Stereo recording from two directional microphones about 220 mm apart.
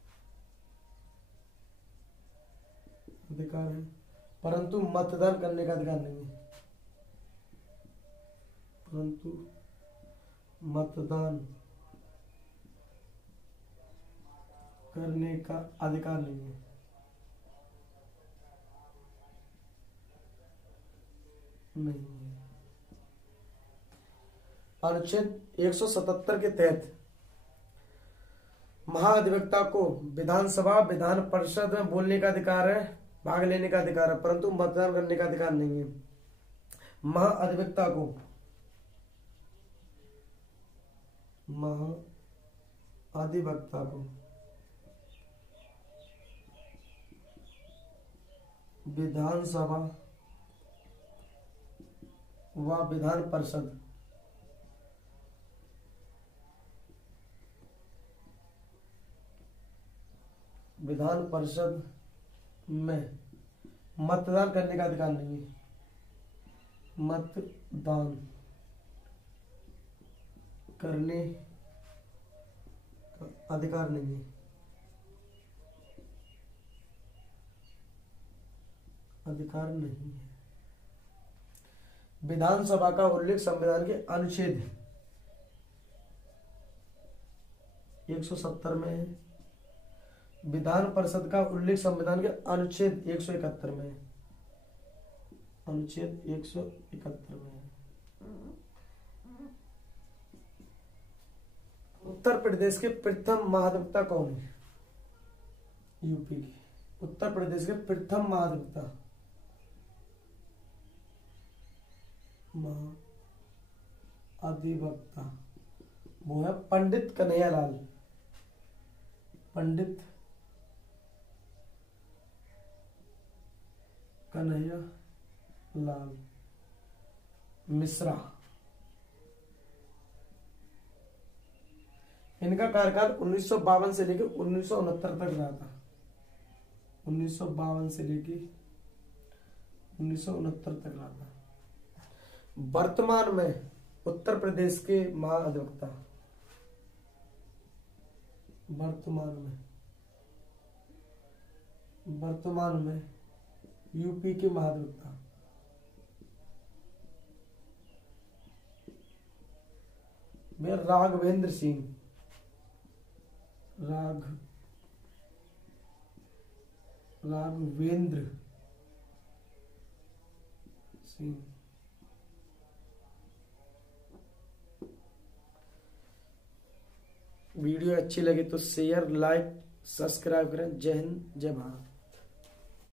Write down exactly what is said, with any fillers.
अधिकार है, परंतु मतदान करने का अधिकार नहीं है। परंतु मतदान करने का अधिकार नहीं है। नहीं है। अनुच्छेद एक सौ सतहत्तर के तहत महाधिवक्ता को विधानसभा विधान परिषद में बोलने का अधिकार है, भाग लेने का अधिकार है, परंतु मतदान करने का अधिकार नहीं है। महाधिवक्ता को महाधिवक्ता को विधानसभा व विधान परिषद विधान परिषद में मतदान करने का अधिकार नहीं है। मतदान करने का अधिकार नहीं है। अधिकार नहीं है। विधानसभा का उल्लेख संविधान के अनुच्छेद एक सौ सत्तर में है। विधान परिषद का उल्लेख संविधान के अनुच्छेद एक सौ इकहत्तर में है। अनुच्छेद एक सौ इकहत्तर में है। उत्तर प्रदेश के प्रथम महाधिवक्ता कौन है? यूपी की उत्तर प्रदेश के प्रथम महाधिवक्ता महाधिवक्ता वो है पंडित कन्हैयालाल। पंडित कन्हैयालाल मिश्रा। इनका कार्यकाल उन्नीस सौ बावन से लेकर उन्नीस सौ उनहत्तर तक रहा था। उन्नीस सौ बावन से लेकर उन्नीस सौ उनहत्तर तक रहा था। वर्तमान में उत्तर प्रदेश के महाधिवक्ता वर्तमान में वर्तमान में यूपी के महाधिवक्ता में राघवेंद्र सिंह राघ राघवेंद्र सिंह। वीडियो अच्छी लगे तो शेयर, लाइक, सब्सक्राइब करें। जय हिंद, जय भारत।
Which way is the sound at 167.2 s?
5° right (ahead or behind).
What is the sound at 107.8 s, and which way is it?
Speech, 15° right (ahead or behind).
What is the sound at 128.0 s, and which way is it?
Speech, 5° right (ahead or behind).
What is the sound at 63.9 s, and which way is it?
Speech, 5° right (ahead or behind).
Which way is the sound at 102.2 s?
10° right (ahead or behind).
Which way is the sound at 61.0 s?
15° right (ahead or behind).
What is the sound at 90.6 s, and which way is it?
Speech, centre (ahead or behind).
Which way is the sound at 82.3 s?
20° right (ahead or behind).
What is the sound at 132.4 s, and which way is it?
Speech, 10° right (ahead or behind).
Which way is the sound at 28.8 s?
20° right (ahead or behind).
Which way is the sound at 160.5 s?
10° right (ahead or behind).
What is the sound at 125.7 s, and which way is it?
Speech, 10° right (ahead or behind).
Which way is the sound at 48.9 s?
10° right (ahead or behind).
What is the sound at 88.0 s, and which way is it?
Speech, centre (ahead or behind).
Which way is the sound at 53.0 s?
5° right (ahead or behind).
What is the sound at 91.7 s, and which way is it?
Speech, centre (ahead or behind).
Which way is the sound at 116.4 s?
15° right (ahead or behind).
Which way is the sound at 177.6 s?
Centre (ahead or behind).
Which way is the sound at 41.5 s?
15° right (ahead or behind).